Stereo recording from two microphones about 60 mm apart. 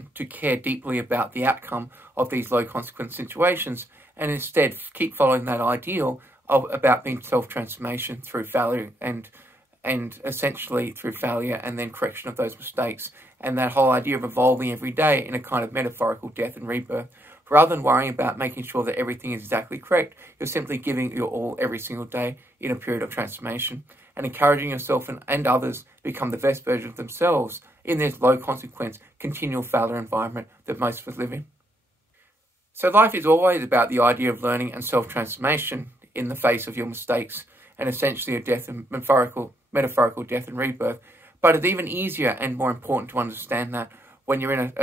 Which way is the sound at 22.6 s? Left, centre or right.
Right.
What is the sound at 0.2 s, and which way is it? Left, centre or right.
Speech, right.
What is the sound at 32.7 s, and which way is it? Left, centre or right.
Speech, right.